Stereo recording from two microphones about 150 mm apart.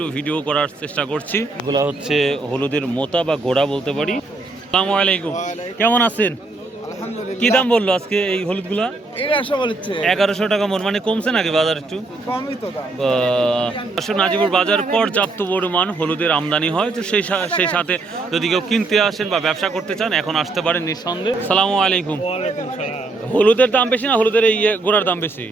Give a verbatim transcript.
Video করার চেষ্টা করছি। এগুলো হচ্ছে হলুদের মোতা বা গোড়া বলতে পারি। আসসালামু আলাইকুম, কেমন আছেন? কি দাম বললো আজকে এই হলুদগুলা? এগারোশো বলছে। এগারোশো টাকা মন, মানে কমছে নাকি বাজার একটু? কমই তো দাম। নাজিপুর বাজার পর্যাপ্ত পরিমাণ হলুদের আমদানি হয়, তো সেই সেই সাথে যদি কেউ কিনতে আসেন বা ব্যবসা করতে চান এখন আসতে পারেন নিঃসন্দেহে। আসসালামু আলাইকুম। হলুদের দাম বেশি না হলুদের এই গোড়ার দাম বেশি?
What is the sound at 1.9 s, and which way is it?
A man's voice, centre (ahead or behind).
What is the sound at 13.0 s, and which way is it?
Speech, 5° left (ahead or behind).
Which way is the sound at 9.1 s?
35° left (ahead or behind).